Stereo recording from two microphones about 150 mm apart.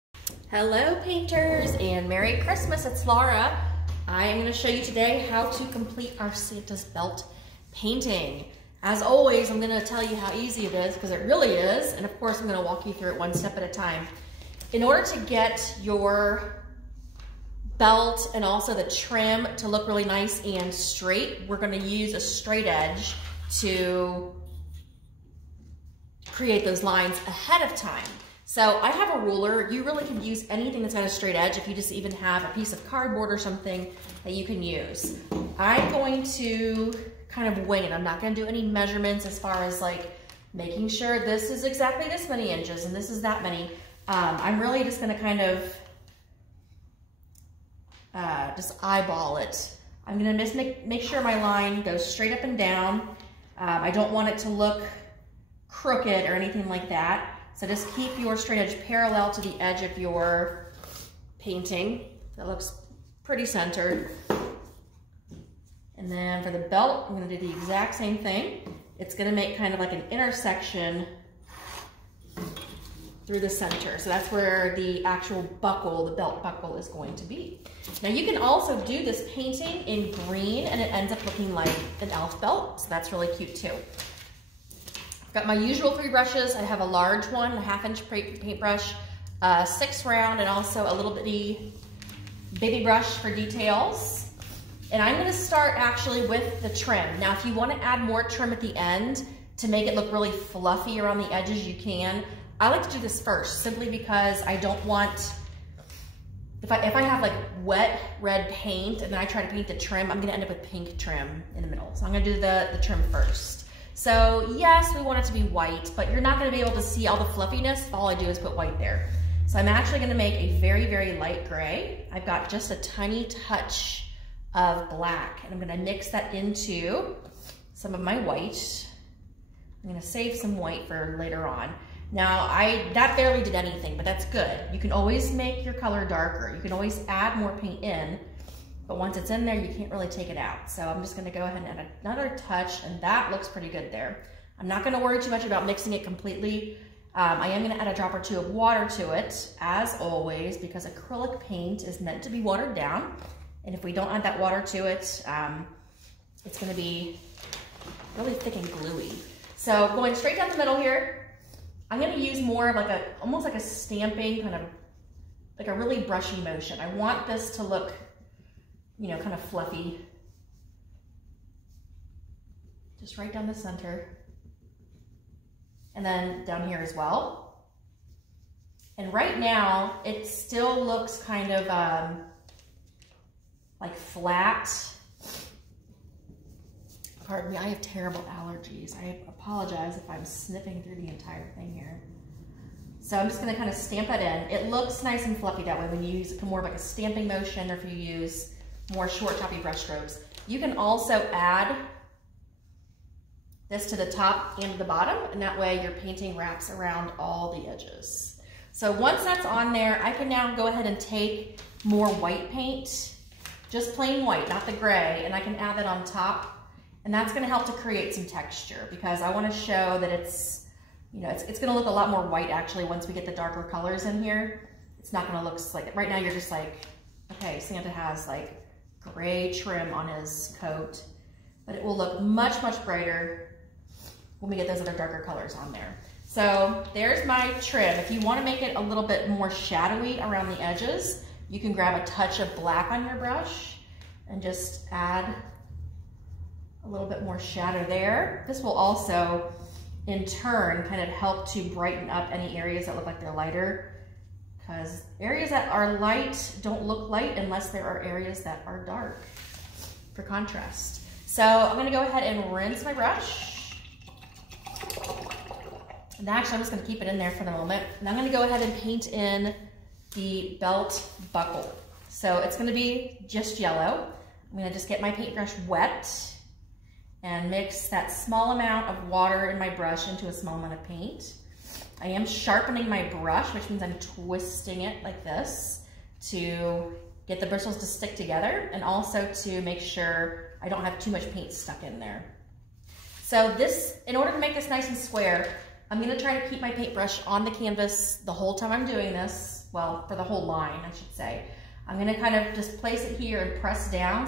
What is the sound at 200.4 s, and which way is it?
A woman's voice, 25° right (ahead or behind).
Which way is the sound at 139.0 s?
25° right (ahead or behind).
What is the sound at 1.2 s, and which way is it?
A woman's voice, 40° right (ahead or behind).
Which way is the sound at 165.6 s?
20° right (ahead or behind).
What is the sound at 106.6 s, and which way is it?
A woman's voice, 25° right (ahead or behind).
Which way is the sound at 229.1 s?
25° right (ahead or behind).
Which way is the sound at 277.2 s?
25° right (ahead or behind).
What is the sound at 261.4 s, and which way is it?
A woman's voice, 25° right (ahead or behind).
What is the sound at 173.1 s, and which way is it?
A woman's voice, 20° right (ahead or behind).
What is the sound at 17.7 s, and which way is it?
A woman's voice, 30° right (ahead or behind).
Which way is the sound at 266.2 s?
25° right (ahead or behind).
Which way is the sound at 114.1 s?
25° right (ahead or behind).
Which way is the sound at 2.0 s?
15° right (ahead or behind).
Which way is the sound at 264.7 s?
5° left (ahead or behind).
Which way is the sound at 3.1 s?
35° right (ahead or behind).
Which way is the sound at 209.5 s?
30° right (ahead or behind).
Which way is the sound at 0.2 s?
90° right.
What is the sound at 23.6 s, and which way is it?
A woman's voice, 25° right (ahead or behind).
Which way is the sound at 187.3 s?
25° right (ahead or behind).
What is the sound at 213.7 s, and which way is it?
A woman's voice, 25° right (ahead or behind).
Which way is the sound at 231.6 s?
25° right (ahead or behind).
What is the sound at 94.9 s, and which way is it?
A woman's voice, 30° right (ahead or behind).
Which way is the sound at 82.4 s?
25° right (ahead or behind).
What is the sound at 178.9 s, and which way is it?
A woman's voice, 25° right (ahead or behind).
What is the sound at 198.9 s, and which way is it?
A woman's voice, 20° right (ahead or behind).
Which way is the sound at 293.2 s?
25° right (ahead or behind).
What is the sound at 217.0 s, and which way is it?
A woman's voice, 20° right (ahead or behind).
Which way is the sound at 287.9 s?
25° right (ahead or behind).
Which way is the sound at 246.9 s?
20° right (ahead or behind).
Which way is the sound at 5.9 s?
25° right (ahead or behind).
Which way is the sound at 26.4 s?
30° right (ahead or behind).